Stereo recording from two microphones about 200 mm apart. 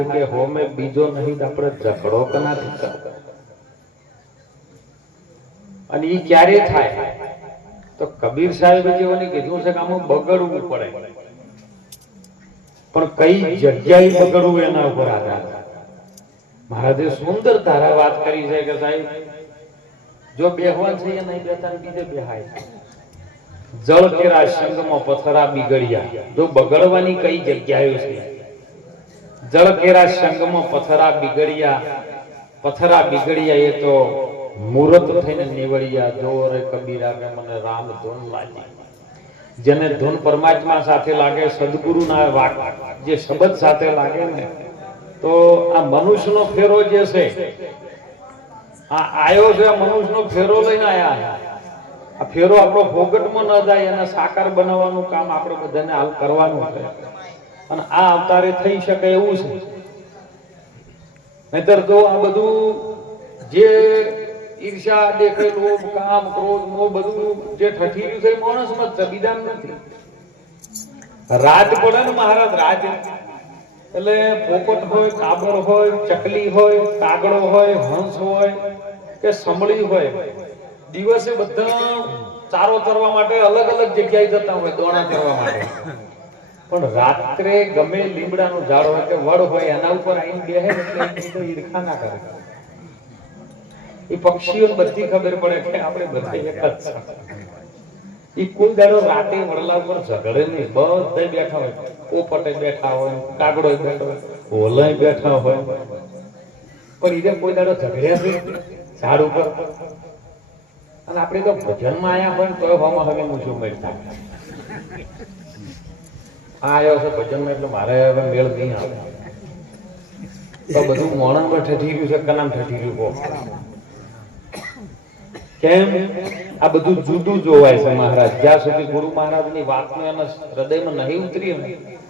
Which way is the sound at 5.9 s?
45° right (ahead or behind).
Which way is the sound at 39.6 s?
45° right (ahead or behind).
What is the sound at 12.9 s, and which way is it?
A man's voice, 45° right (ahead or behind).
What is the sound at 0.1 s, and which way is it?
A man's voice, 45° right (ahead or behind).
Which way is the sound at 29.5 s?
45° right (ahead or behind).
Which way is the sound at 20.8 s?
45° right (ahead or behind).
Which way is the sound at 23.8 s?
45° right (ahead or behind).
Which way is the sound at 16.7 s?
40° right (ahead or behind).